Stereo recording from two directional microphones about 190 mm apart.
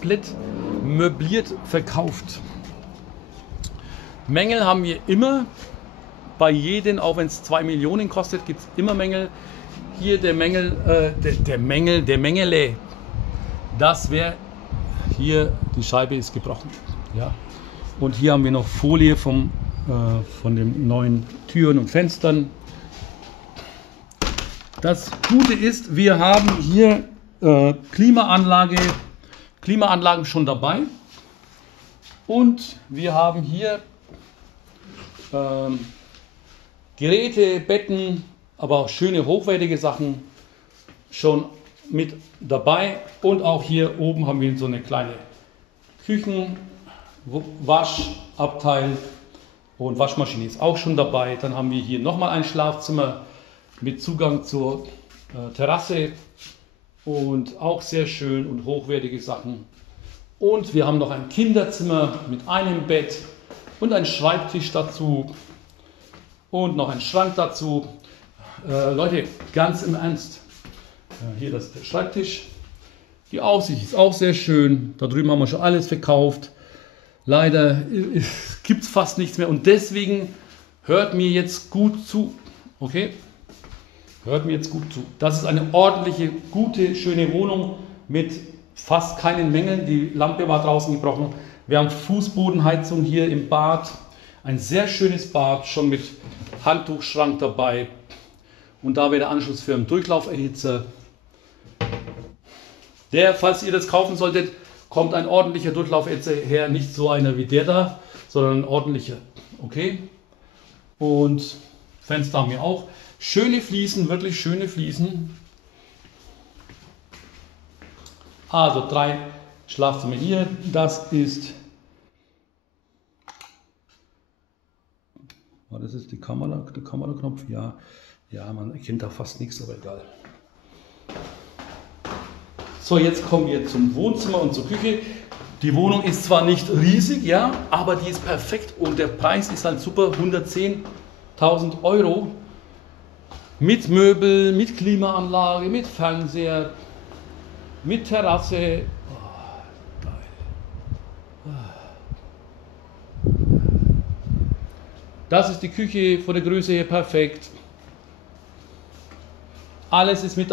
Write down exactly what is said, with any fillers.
komplett möbliert verkauft. Mängel haben wir immer, bei jedem, auch wenn es zwei Millionen kostet, gibt es immer Mängel. Hier der Mängel, äh, der, der Mängel, der Mängele, das wäre, hier die Scheibe ist gebrochen. Ja. Und hier haben wir noch Folie vom, äh, von den neuen Türen und Fenstern. Das Gute ist, wir haben hier äh, Klimaanlage, Klimaanlagen schon dabei. Und wir haben hier ähm, Geräte, Betten, aber auch schöne hochwertige Sachen schon mit dabei. Und auch hier oben haben wir so eine kleine Küchen-Waschabteil und Waschmaschine ist auch schon dabei. Dann haben wir hier nochmal ein Schlafzimmer mit Zugang zur äh, Terrasse und auch sehr schön und hochwertige Sachen. Und wir haben noch ein Kinderzimmer mit einem Bett und einen Schreibtisch dazu und noch einen Schrank dazu. Äh, Leute, ganz im Ernst, äh, hier das ist der Schreibtisch. Die Aussicht ist auch sehr schön. Da drüben haben wir schon alles verkauft. Leider äh, gibt es fast nichts mehr und deswegen hört mir jetzt gut zu. Okay? Hört mir jetzt gut zu. Das ist eine ordentliche, gute, schöne Wohnung mit fast keinen Mängeln. Die Lampe war draußen gebrochen. Wir haben Fußbodenheizung hier im Bad. Ein sehr schönes Bad, schon mit Handtuchschrank dabei. Und da wäre der Anschluss für einen Durchlauferhitzer. Der, falls ihr das kaufen solltet, kommt ein ordentlicher Durchlauferhitzer her. Nicht so einer wie der da, sondern ein ordentlicher. Okay? Und Fenster haben wir auch. Schöne Fliesen, wirklich schöne Fliesen. Also drei Schlafzimmer hier. Das ist, oh, das ist die Kamera, der Kameraknopf. Ja, ja, man erkennt da fast nichts, aber egal. So, jetzt kommen wir zum Wohnzimmer und zur Küche. Die Wohnung ist zwar nicht riesig, ja, aber die ist perfekt und der Preis ist halt super, hundertzehntausend Euro. Mit Möbel, mit Klimaanlage, mit Fernseher, mit Terrasse. Oh, geil. Das ist die Küche von der Größe her perfekt. Alles ist mit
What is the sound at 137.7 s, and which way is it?
A man's voice, centre (ahead or behind).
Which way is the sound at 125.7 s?
35° right (ahead or behind).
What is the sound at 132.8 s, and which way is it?
Speech, 35° right (ahead or behind).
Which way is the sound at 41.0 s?
30° right (ahead or behind).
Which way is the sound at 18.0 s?
25° right (ahead or behind).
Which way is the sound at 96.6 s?
25° right (ahead or behind).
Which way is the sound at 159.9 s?
35° right (ahead or behind).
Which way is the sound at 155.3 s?
45° right (ahead or behind).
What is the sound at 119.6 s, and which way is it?
A man's voice, 25° right (ahead or behind).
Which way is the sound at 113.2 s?
35° right (ahead or behind).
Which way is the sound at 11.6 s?
5° left (ahead or behind).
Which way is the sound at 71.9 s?
30° right (ahead or behind).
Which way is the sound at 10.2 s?
45° right (ahead or behind).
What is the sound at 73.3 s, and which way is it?
A man's voice, 35° right (ahead or behind).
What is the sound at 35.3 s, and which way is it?
Speech, 45° right (ahead or behind).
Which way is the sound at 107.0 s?
30° right (ahead or behind).